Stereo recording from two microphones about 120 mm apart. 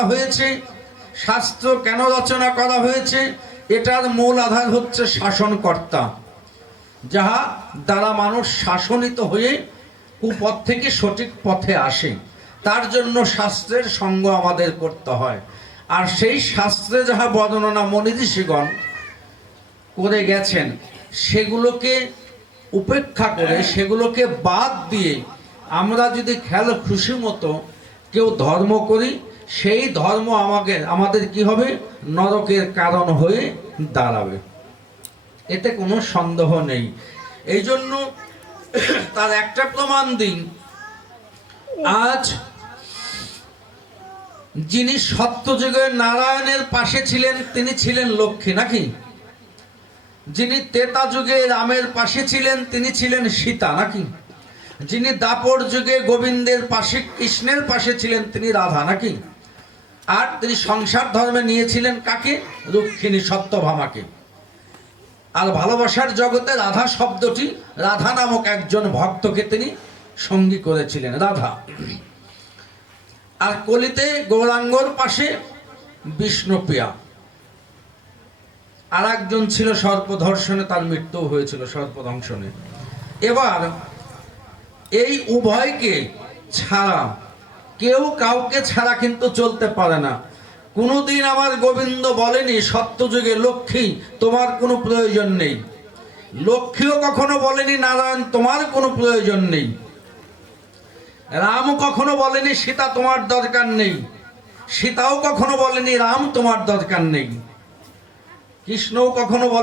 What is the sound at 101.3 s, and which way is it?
Speech, 20° right (ahead or behind).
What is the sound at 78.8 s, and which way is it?
A man's voice, 20° right (ahead or behind).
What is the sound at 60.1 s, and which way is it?
Speech, 20° right (ahead or behind).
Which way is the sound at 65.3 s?
20° right (ahead or behind).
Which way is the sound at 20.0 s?
20° right (ahead or behind).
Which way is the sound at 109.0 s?
20° right (ahead or behind).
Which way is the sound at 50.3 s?
20° right (ahead or behind).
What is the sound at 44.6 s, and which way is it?
Speech, 20° right (ahead or behind).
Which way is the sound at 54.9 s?
20° right (ahead or behind).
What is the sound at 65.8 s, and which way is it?
Speech, 20° right (ahead or behind).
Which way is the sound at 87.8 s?
20° right (ahead or behind).